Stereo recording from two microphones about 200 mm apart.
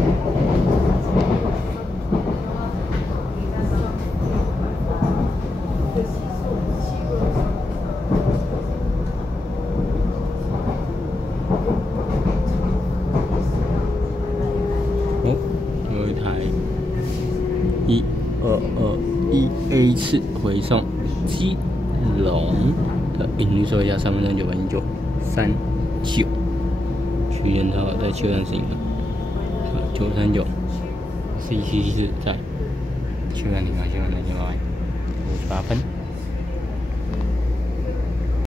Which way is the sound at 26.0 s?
25° right (ahead or behind).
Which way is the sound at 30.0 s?
25° right (ahead or behind).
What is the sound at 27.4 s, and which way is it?
Speech, 30° right (ahead or behind).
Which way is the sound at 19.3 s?
20° right (ahead or behind).